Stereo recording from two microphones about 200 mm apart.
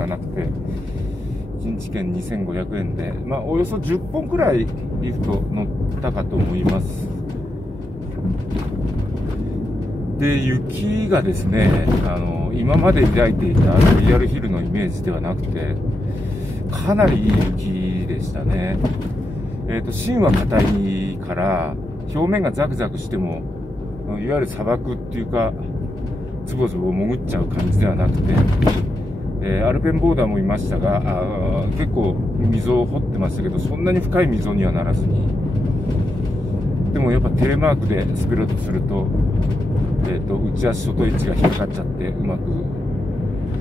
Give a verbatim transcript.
がなくて、いちにち券にせんごひゃくえんで、まあ、およそじゅっぽんくらいリフト乗ったかと思います。で、雪がですね、あの今まで抱いていたロイヤルヒルのイメージではなくて、かなりいい雪でしたね。えーと、芯は硬いから表面がザクザクしても、いわゆる砂漠っていうかズボズボ潜っちゃう感じではなくて、えー、アルペンボーダーもいましたが、あ結構溝を掘ってましたけど、そんなに深い溝にはならずに、でもやっぱテレマークで滑ろうとすると、えーと内足外位置が引っかかっちゃってうまく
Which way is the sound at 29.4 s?
15° right (ahead or behind).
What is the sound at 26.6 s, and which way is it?
Speech, 10° right (ahead or behind).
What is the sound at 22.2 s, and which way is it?
Speech, 15° right (ahead or behind).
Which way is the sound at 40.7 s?
15° right (ahead or behind).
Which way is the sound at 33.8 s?
10° right (ahead or behind).